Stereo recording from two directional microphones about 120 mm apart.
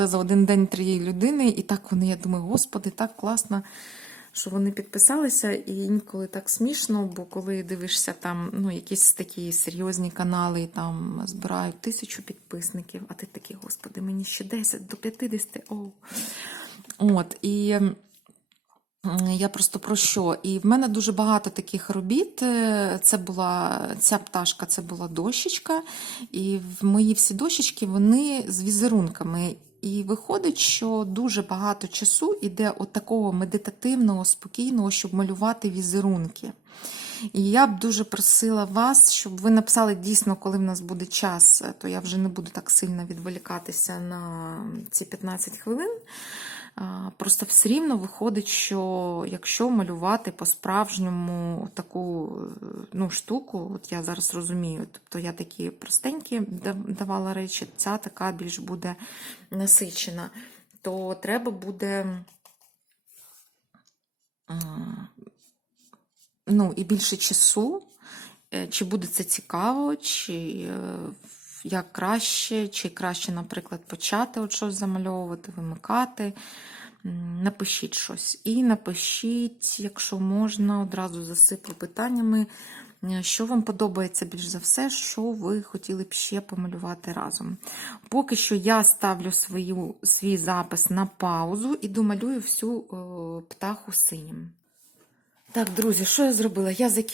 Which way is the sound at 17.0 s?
45° right (ahead or behind).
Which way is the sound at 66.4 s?
30° right (ahead or behind).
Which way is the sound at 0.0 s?
45° right (ahead or behind).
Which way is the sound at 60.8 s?
15° left (ahead or behind).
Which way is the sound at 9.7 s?
20° right (ahead or behind).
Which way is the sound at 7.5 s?
Centre (ahead or behind).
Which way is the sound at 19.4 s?
50° right (ahead or behind).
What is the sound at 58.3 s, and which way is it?
A woman's voice, 15° right (ahead or behind).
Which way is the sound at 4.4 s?
20° left (ahead or behind).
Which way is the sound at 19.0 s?
45° right (ahead or behind).